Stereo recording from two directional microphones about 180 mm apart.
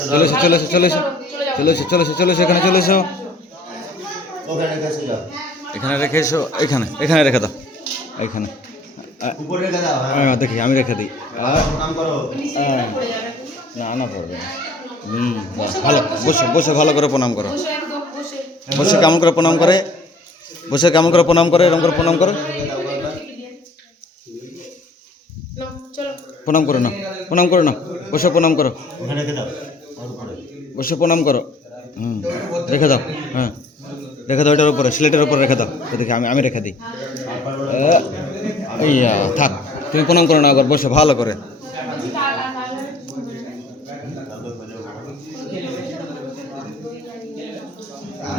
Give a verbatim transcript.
চলে এসো চলে এসো চলে এসো চলে এসো চলে এসো চলে এসো এখানে চলে এসো এখানে রেখে এসো এখানে এখানে রেখে দাও এখানে দেখি আমি রেখে দিই না না পড়বে হুম ভালো বসে বসে ভালো করে প্রণাম করো বসে কেমন করে প্রণাম করে বসে কেমন করে প্রণাম করে এরকম করে প্রণাম করো প্রণাম করো না প্রণাম করো না বসে প্রণাম করো বসে প্রণাম করো হুম রেখে দাও হ্যাঁ রেখে দাও এটার উপরে স্লেটের উপরে রেখে দাও দেখি আমি আমি রেখে দিই ইয়া থাক তুমি প্রণাম করো না একবার বসে ভালো করে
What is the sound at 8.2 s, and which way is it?
Speech, 40° left (ahead or behind).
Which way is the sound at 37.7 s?
45° left (ahead or behind).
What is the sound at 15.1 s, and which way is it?
A man's voice, 50° left (ahead or behind).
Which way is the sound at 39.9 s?
60° left (ahead or behind).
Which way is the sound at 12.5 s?
45° left (ahead or behind).